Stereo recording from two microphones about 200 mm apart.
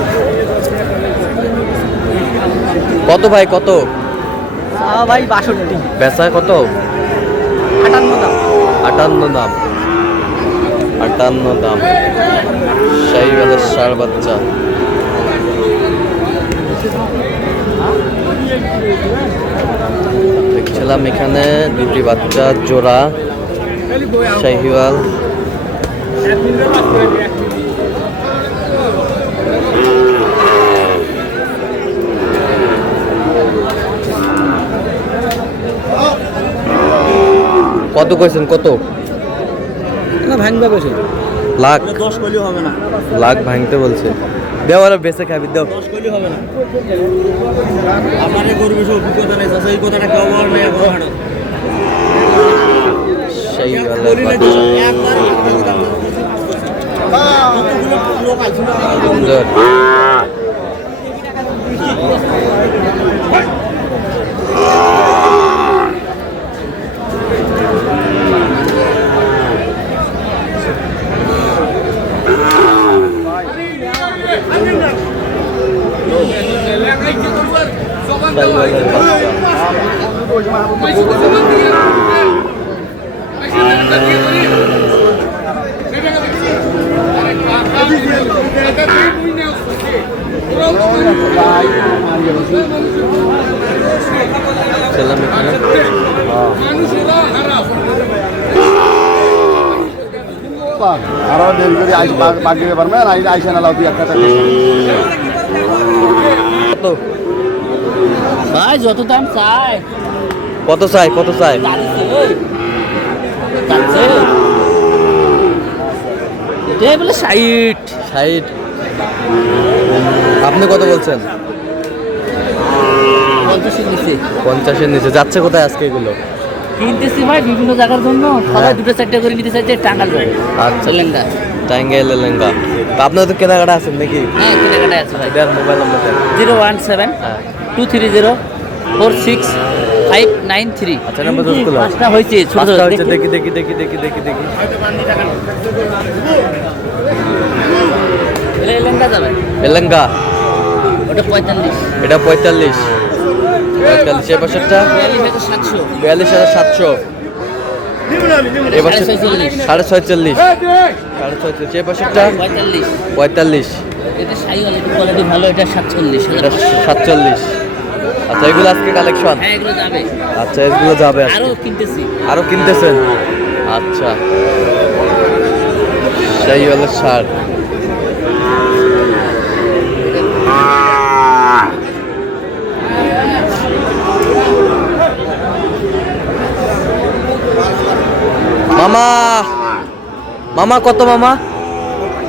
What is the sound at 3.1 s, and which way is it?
Speech, centre (ahead or behind).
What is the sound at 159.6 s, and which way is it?
Speech, centre (ahead or behind).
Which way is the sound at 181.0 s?
5° right (ahead or behind).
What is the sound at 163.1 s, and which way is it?
Speech, centre (ahead or behind).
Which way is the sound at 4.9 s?
5° left (ahead or behind).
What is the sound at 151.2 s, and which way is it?
Speech, 55° left (ahead or behind).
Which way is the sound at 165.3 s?
45° left (ahead or behind).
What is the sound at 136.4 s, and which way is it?
A man's voice, 10° left (ahead or behind).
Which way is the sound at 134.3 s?
25° right (ahead or behind).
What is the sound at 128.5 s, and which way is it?
Speech, 15° left (ahead or behind).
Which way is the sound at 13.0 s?
Centre (ahead or behind).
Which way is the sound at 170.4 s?
10° left (ahead or behind).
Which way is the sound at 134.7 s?
Centre (ahead or behind).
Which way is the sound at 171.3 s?
55° left (ahead or behind).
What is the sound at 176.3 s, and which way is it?
Speech, 5° left (ahead or behind).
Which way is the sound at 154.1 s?
Centre (ahead or behind).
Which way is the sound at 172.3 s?
5° left (ahead or behind).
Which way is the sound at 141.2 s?
10° left (ahead or behind).